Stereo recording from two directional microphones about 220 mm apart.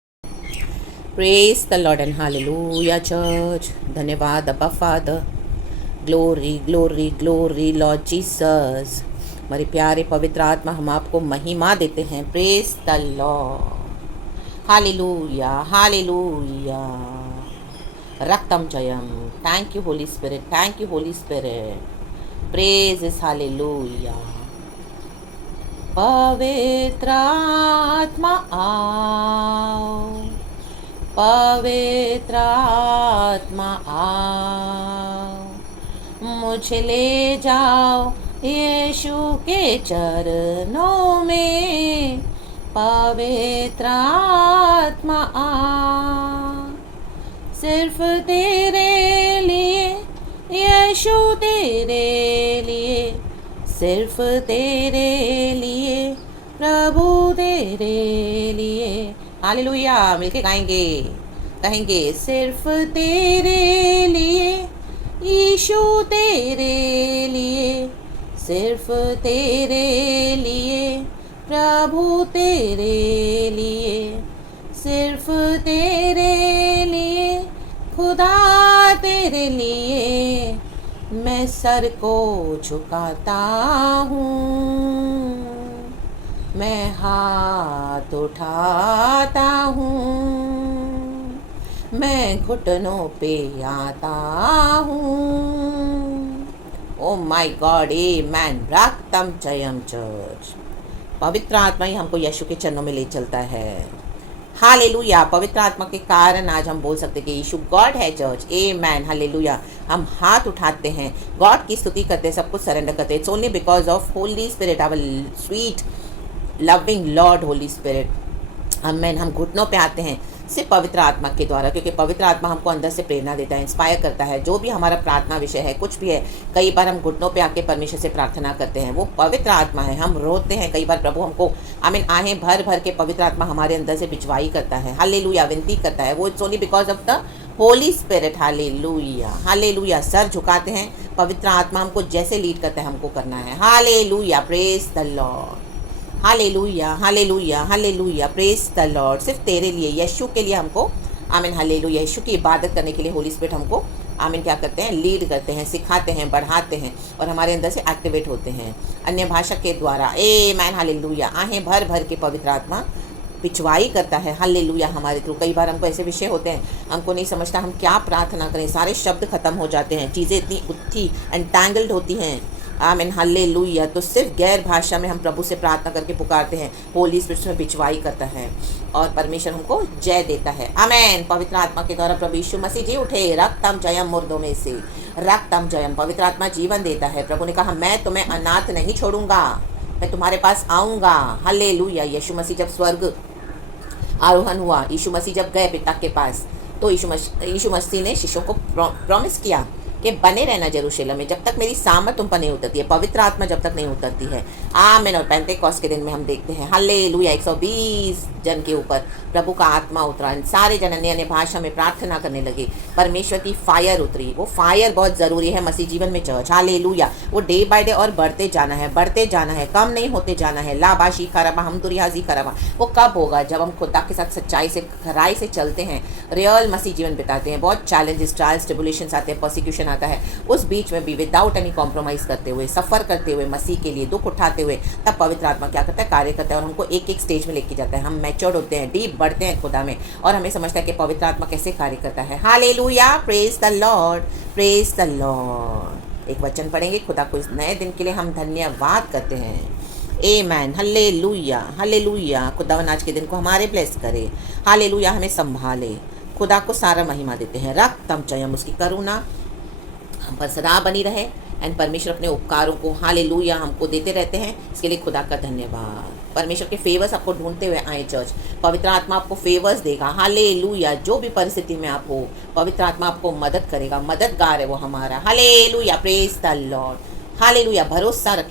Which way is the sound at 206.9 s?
10° right (ahead or behind).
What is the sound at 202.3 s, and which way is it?
A woman's voice, 10° right (ahead or behind).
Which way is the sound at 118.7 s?
10° right (ahead or behind).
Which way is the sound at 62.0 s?
10° right (ahead or behind).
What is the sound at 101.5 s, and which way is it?
Speech, 25° left (ahead or behind).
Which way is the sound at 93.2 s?
15° left (ahead or behind).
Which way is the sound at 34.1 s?
30° right (ahead or behind).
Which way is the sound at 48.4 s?
5° right (ahead or behind).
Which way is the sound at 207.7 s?
10° left (ahead or behind).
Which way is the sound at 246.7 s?
10° right (ahead or behind).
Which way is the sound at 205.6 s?
30° right (ahead or behind).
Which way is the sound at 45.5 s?
5° right (ahead or behind).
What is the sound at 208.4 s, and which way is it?
A woman's voice, 10° right (ahead or behind).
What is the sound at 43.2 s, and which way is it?
Music, 5° right (ahead or behind).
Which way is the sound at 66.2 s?
25° right (ahead or behind).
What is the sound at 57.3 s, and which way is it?
Music, 10° right (ahead or behind).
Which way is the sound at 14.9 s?
30° right (ahead or behind).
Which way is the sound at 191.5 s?
15° right (ahead or behind).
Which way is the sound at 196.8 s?
15° right (ahead or behind).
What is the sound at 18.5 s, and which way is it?
Speech, 5° right (ahead or behind).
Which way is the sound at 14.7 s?
10° right (ahead or behind).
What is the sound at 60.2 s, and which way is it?
Music, 10° right (ahead or behind).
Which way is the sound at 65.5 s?
10° right (ahead or behind).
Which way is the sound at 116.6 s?
10° right (ahead or behind).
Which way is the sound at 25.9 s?
30° right (ahead or behind).